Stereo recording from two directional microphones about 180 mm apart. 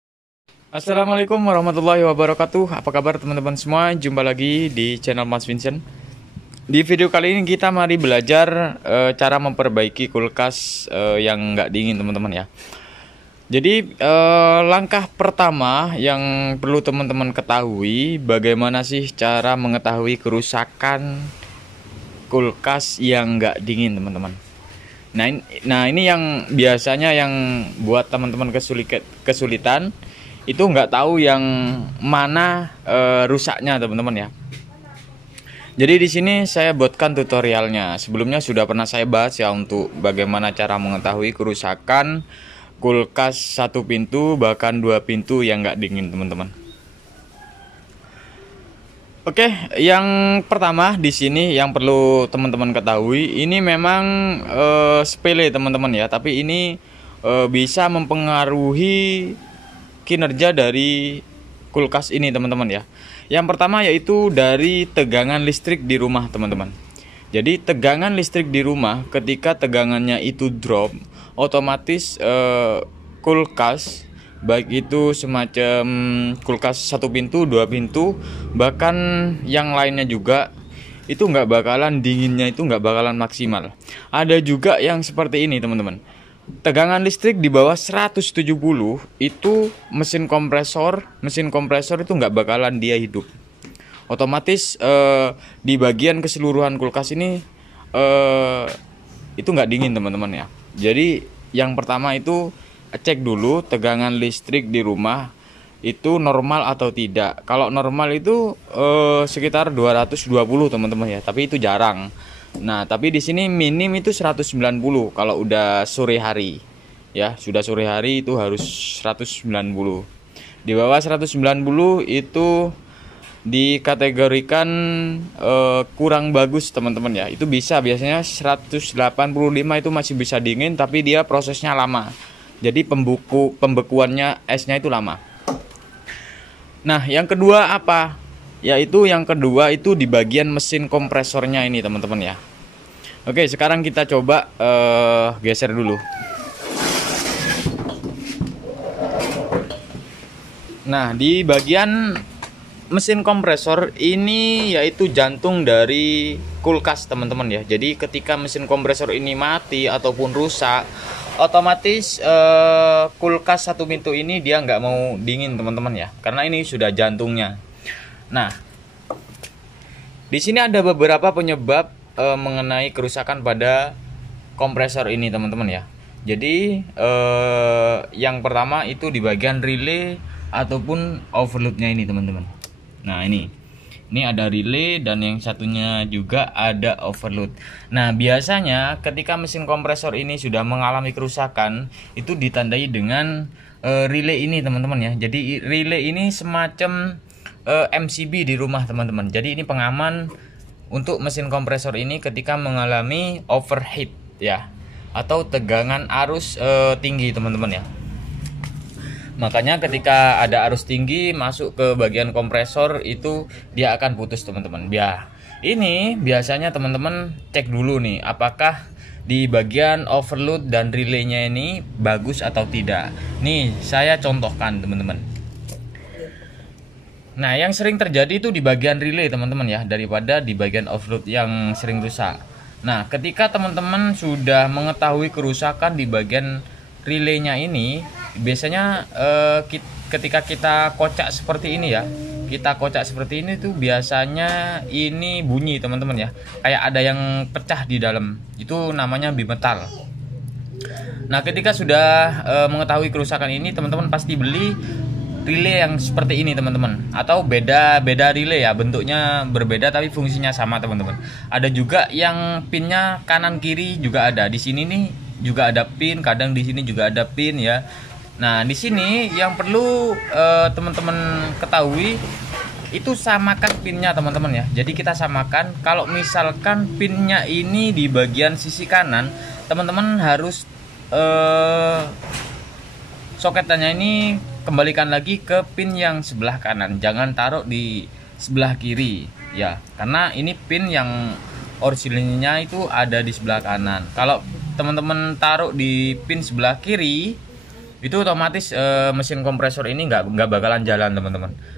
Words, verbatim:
Assalamualaikum warahmatullahi wabarakatuh. Apa kabar teman-teman semua? Jumpa lagi di channel Mas Vincent. Di video kali ini kita mari belajar e, cara memperbaiki kulkas e, yang nggak dingin teman-teman ya. Jadi e, langkah pertama yang perlu teman-teman ketahui, bagaimana sih cara mengetahui kerusakan kulkas yang nggak dingin teman-teman. Nah ini, nah ini yang biasanya yang buat teman-teman kesulitan, kesulitan itu nggak tahu yang mana e, rusaknya teman-teman ya. Jadi di sini saya buatkan tutorialnya. Sebelumnya sudah pernah saya bahas ya untuk bagaimana cara mengetahui kerusakan kulkas satu pintu bahkan dua pintu yang nggak dingin teman-teman. Oke, yang pertama di sini yang perlu teman-teman ketahui, ini memang e, sepele teman-teman ya, tapi ini e, bisa mempengaruhi kinerja dari kulkas ini teman-teman ya. Yang pertama yaitu dari tegangan listrik di rumah teman-teman. Jadi tegangan listrik di rumah ketika tegangannya itu drop, otomatis eh, kulkas baik itu semacam kulkas satu pintu, dua pintu, bahkan yang lainnya juga itu nggak bakalan dinginnya itu nggak bakalan maksimal. Ada juga yang seperti ini teman-teman. Tegangan listrik di bawah seratus tujuh puluh itu mesin kompresor, mesin kompresor itu nggak bakalan dia hidup. Otomatis eh, di bagian keseluruhan kulkas ini eh, itu nggak dingin teman-teman ya. Jadi yang pertama itu cek dulu tegangan listrik di rumah itu normal atau tidak. Kalau normal itu eh, sekitar dua ratus dua puluh teman-teman ya, tapi itu jarang. Nah, tapi di sini minim itu seratus sembilan puluh kalau udah sore hari. Ya, sudah sore hari itu harus seratus sembilan puluh. Di bawah seratus sembilan puluh itu dikategorikan eh, kurang bagus, teman-teman ya. Itu bisa biasanya seratus delapan puluh lima itu masih bisa dingin, tapi dia prosesnya lama. Jadi pembuku pembekuannya esnya itu lama. Nah, yang kedua apa? Yaitu yang kedua itu di bagian mesin kompresornya ini teman-teman ya. Oke, sekarang kita coba uh, geser dulu. Nah, di bagian mesin kompresor ini yaitu jantung dari kulkas teman-teman ya. Jadi ketika mesin kompresor ini mati ataupun rusak, otomatis uh, kulkas satu pintu ini dia nggak mau dingin teman-teman ya, karena ini sudah jantungnya. Nah, Di sini ada beberapa penyebab e, mengenai kerusakan pada kompresor ini teman-teman ya. Jadi e, yang pertama itu di bagian relay ataupun overloadnya ini teman-teman. Nah ini, ini ada relay dan yang satunya juga ada overload. Nah biasanya ketika mesin kompresor ini sudah mengalami kerusakan itu ditandai dengan e, relay ini teman-teman ya. Jadi relay ini semacam M C B di rumah teman-teman. Jadi ini pengaman untuk mesin kompresor ini ketika mengalami overheat ya, atau tegangan arus e, tinggi teman-teman ya. Makanya ketika ada arus tinggi masuk ke bagian kompresor itu dia akan putus teman-teman. Ya, ini biasanya teman-teman cek dulu nih apakah di bagian overload dan relaynya ini bagus atau tidak. Nih saya contohkan teman-teman. Nah yang sering terjadi itu di bagian relay teman-teman ya, daripada di bagian overload yang sering rusak. Nah ketika teman-teman sudah mengetahui kerusakan di bagian relaynya ini, biasanya eh, ketika kita kocak seperti ini ya, kita kocak seperti ini tuh biasanya ini bunyi teman-teman ya, kayak ada yang pecah di dalam, itu namanya bimetal. Nah ketika sudah eh, mengetahui kerusakan ini, teman-teman pasti beli relay yang seperti ini teman-teman, atau beda beda relay ya, bentuknya berbeda tapi fungsinya sama teman-teman. Ada juga yang pinnya kanan kiri juga ada. Di sini nih juga ada pin, kadang di sini juga ada pin ya. Nah di sini yang perlu eh, teman-teman ketahui itu samakan pinnya teman-teman ya. Jadi kita samakan. Kalau misalkan pinnya ini di bagian sisi kanan, teman-teman harus eh, soketannya ini kembalikan lagi ke pin yang sebelah kanan, jangan taruh di sebelah kiri ya, karena ini pin yang orisinilnya itu ada di sebelah kanan. Kalau teman-teman taruh di pin sebelah kiri itu otomatis e, mesin kompresor ini nggak nggak bakalan jalan teman-teman.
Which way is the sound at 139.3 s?
Centre (ahead or behind).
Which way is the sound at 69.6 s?
Centre (ahead or behind).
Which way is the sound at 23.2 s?
Centre (ahead or behind).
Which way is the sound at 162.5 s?
5° left (ahead or behind).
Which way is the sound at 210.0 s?
5° right (ahead or behind).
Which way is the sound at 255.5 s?
5° right (ahead or behind).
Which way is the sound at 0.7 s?
Centre (ahead or behind).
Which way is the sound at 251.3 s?
5° right (ahead or behind).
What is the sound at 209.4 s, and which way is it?
A man's voice, 10° left (ahead or behind).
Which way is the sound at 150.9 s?
Centre (ahead or behind).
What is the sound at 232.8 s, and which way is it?
Speech, 5° right (ahead or behind).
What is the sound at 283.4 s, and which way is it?
Speech, centre (ahead or behind).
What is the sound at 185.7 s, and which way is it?
Speech, centre (ahead or behind).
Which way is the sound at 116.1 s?
Centre (ahead or behind).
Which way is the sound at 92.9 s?
Centre (ahead or behind).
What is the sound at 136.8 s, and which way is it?
A man's voice, centre (ahead or behind).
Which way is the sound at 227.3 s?
5° right (ahead or behind).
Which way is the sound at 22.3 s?
Centre (ahead or behind).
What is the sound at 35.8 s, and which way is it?
A man's voice, centre (ahead or behind).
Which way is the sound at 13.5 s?
Centre (ahead or behind).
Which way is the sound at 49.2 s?
5° left (ahead or behind).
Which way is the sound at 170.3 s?
Centre (ahead or behind).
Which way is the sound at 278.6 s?
5° right (ahead or behind).